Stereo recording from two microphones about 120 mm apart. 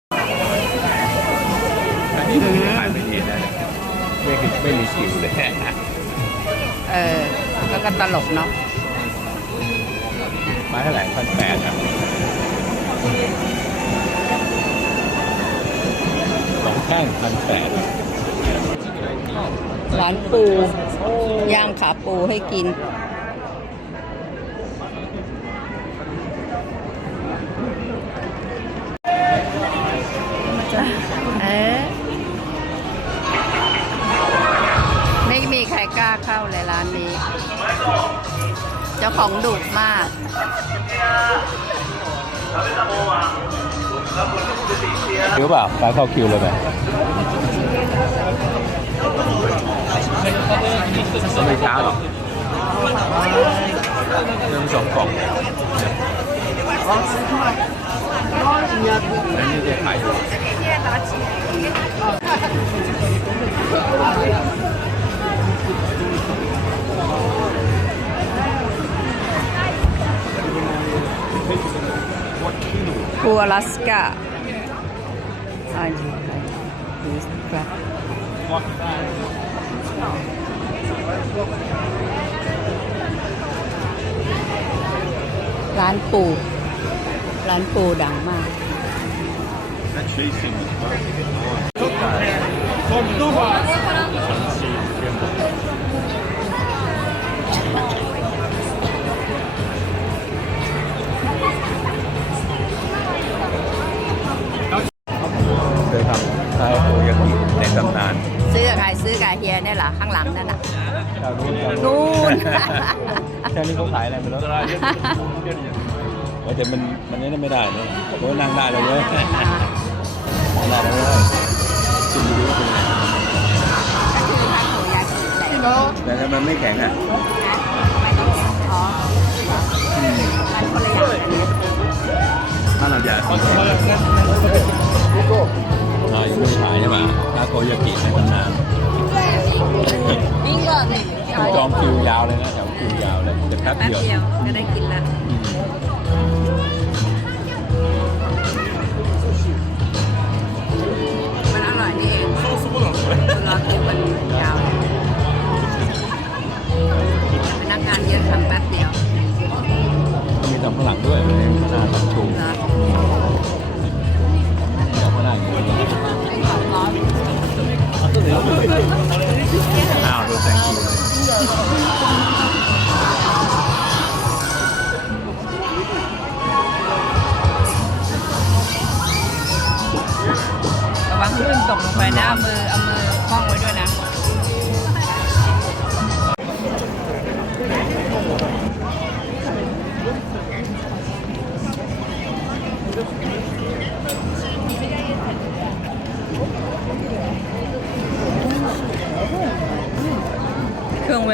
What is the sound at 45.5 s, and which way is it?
Speech, 30° left (ahead or behind).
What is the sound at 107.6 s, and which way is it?
Speech, 20° left (ahead or behind).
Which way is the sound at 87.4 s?
55° left (ahead or behind).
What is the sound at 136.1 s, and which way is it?
Music, 40° left (ahead or behind).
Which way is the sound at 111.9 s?
15° left (ahead or behind).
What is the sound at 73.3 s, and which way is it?
A woman's voice, 15° right (ahead or behind).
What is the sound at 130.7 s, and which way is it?
Speech, 25° left (ahead or behind).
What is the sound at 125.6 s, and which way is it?
Speech, 35° left (ahead or behind).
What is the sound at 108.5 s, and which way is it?
Speech, 30° right (ahead or behind).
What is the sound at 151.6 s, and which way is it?
Music, 30° left (ahead or behind).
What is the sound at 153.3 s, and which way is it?
Music, 25° left (ahead or behind).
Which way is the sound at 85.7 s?
35° left (ahead or behind).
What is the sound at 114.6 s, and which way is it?
Speech, centre (ahead or behind).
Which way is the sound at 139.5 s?
35° left (ahead or behind).